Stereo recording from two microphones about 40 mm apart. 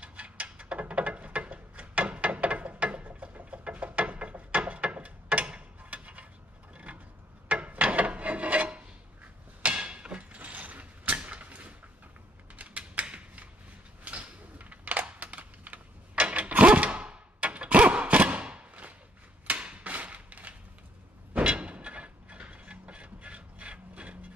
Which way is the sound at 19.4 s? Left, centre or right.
Right.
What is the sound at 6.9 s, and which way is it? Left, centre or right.
Clock, right.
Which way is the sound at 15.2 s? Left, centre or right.
Right.